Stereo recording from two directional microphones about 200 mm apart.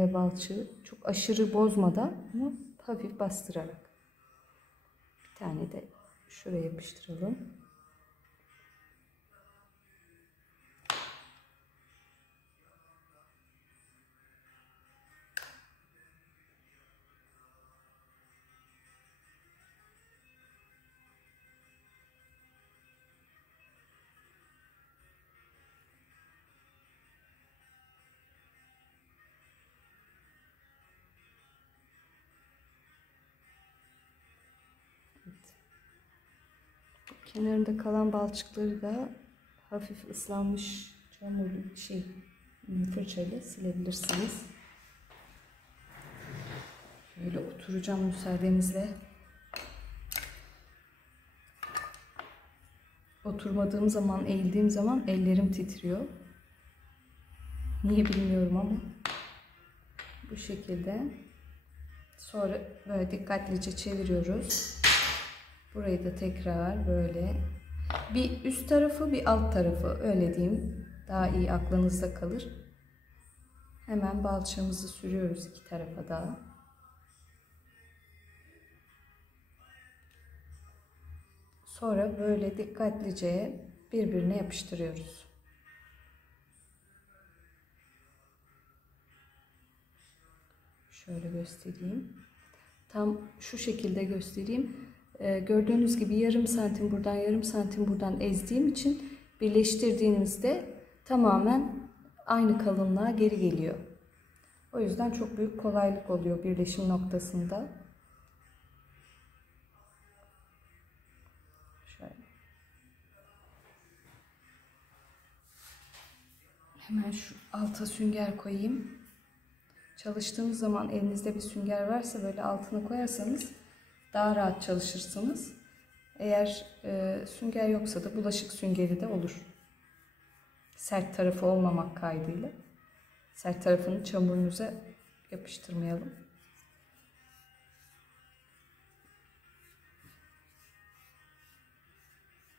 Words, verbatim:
balçığı çok aşırı bozmadan ama hafif bastırarak. Bir tane de şuraya yapıştıralım. Kenarında kalan balçıkları da hafif ıslanmış çamurlu şey fırçayla silebilirsiniz. Şöyle oturacağım müsaadenizle. Oturmadığım zaman, eğildiğim zaman ellerim titriyor. Niye bilmiyorum ama bu şekilde. Sonra böyle dikkatlice çeviriyoruz. Burayı da tekrar böyle bir üst tarafı bir alt tarafı, öyle diyeyim, daha iyi aklınızda kalır. Hemen balçığımızı sürüyoruz iki tarafa da. Sonra böyle dikkatlice birbirine yapıştırıyoruz. Şöyle göstereyim. Tam şu şekilde göstereyim. Ee, gördüğünüz gibi yarım santim buradan yarım santim buradan ezdiğim için birleştirdiğinizde tamamen aynı kalınlığa geri geliyor. O yüzden çok büyük kolaylık oluyor birleşim noktasında. Şöyle. Hemen şu alta sünger koyayım. Çalıştığınız zaman elinizde bir sünger varsa böyle altına koyarsanız daha rahat çalışırsınız. Eğer e, sünger yoksa da bulaşık süngeri de olur. Sert tarafı olmamak kaydıyla. Sert tarafını çamurunuza yapıştırmayalım.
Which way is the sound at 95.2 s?
5° left (ahead or behind).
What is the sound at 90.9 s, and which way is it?
A woman's voice, centre (ahead or behind).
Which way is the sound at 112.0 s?
10° right (ahead or behind).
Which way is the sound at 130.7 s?
Centre (ahead or behind).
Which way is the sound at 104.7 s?
10° right (ahead or behind).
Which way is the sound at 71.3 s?
Centre (ahead or behind).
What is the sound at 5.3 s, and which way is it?
Speech, centre (ahead or behind).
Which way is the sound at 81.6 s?
Centre (ahead or behind).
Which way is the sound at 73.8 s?
Centre (ahead or behind).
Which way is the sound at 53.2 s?
Centre (ahead or behind).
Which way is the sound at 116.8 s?
10° right (ahead or behind).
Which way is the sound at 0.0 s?
5° right (ahead or behind).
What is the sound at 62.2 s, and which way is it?
A woman's voice, 5° right (ahead or behind).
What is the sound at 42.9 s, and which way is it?
Speech, 40° right (ahead or behind).